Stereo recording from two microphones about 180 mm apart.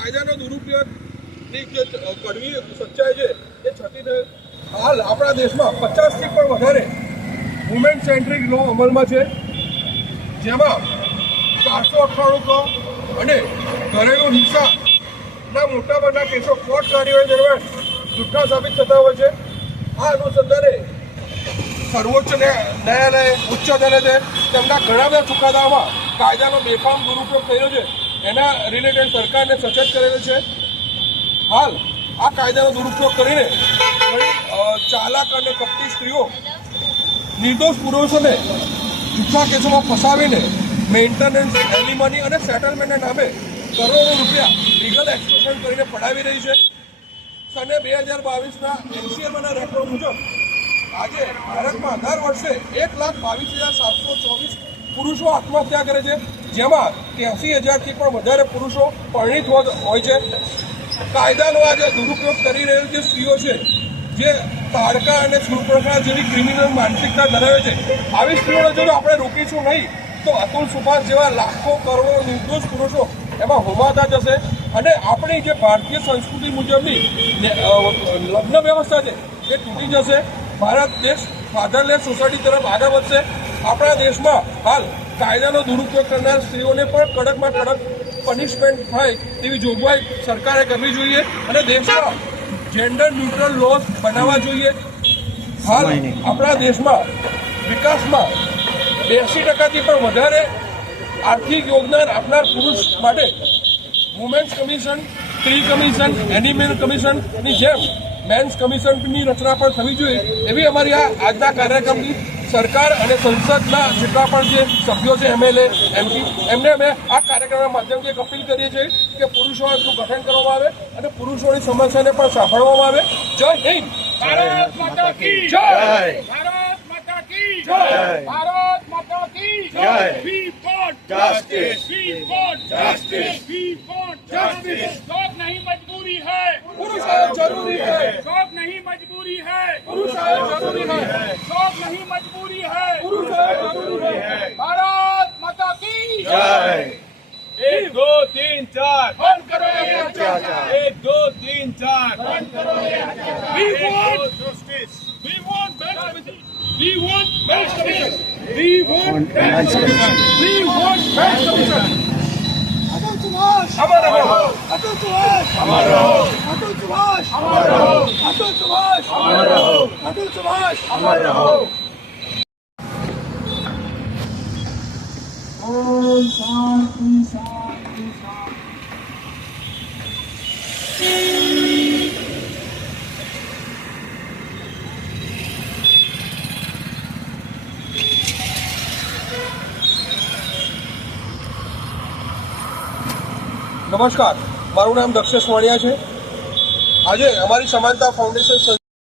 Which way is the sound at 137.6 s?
15° left (ahead or behind).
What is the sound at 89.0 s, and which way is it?
A man's voice, 30° left (ahead or behind).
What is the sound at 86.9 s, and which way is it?
Speech, 30° left (ahead or behind).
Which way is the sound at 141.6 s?
25° left (ahead or behind).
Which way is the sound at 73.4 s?
25° left (ahead or behind).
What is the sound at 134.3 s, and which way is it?
A man's voice, 60° left (ahead or behind).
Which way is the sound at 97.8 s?
20° left (ahead or behind).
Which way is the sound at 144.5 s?
25° left (ahead or behind).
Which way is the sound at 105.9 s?
10° left (ahead or behind).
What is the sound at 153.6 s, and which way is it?
Speech, 65° left (ahead or behind).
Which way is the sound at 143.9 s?
15° right (ahead or behind).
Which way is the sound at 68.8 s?
35° left (ahead or behind).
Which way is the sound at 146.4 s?
Centre (ahead or behind).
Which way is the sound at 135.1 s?
35° left (ahead or behind).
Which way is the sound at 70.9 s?
30° left (ahead or behind).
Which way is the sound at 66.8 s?
35° left (ahead or behind).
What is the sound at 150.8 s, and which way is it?
Speech, 30° left (ahead or behind).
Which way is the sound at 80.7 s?
30° left (ahead or behind).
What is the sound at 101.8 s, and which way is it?
A man's voice, 10° left (ahead or behind).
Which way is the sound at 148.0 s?
5° left (ahead or behind).